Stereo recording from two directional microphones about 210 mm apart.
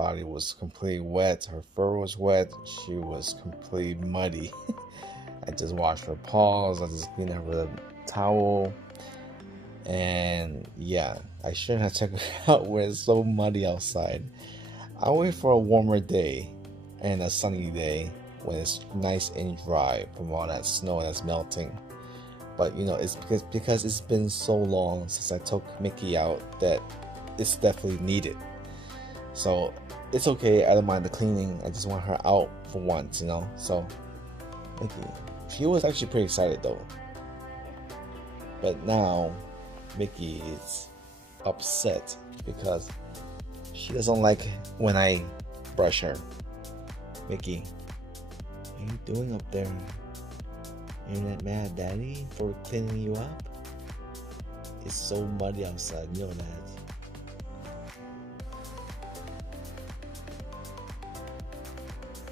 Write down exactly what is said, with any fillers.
body was completely wet. Her fur was wet. She was completely muddy. I just washed her paws. I just cleaned her with a towel. And yeah, I shouldn't have checked her out when it's so muddy outside. I'll wait for a warmer day and a sunny day when it's nice and dry from all that snow that's melting. But you know, it's because because it's been so long since I took Mickey out that it's definitely needed. So it's okay, I don't mind the cleaning. I just want her out for once, you know. So Mickey, she was actually pretty excited though. But now Mickey is upset because she doesn't like when I brush her. Mickey, what are you doing up there? You're not mad at Daddy for cleaning you up? It's so muddy outside, you know that.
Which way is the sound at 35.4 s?
25° right (ahead or behind).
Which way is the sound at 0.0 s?
20° right (ahead or behind).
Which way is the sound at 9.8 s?
20° right (ahead or behind).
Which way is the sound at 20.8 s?
25° right (ahead or behind).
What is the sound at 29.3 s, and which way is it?
Speech, 20° right (ahead or behind).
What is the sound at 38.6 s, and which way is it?
Speech, 25° right (ahead or behind).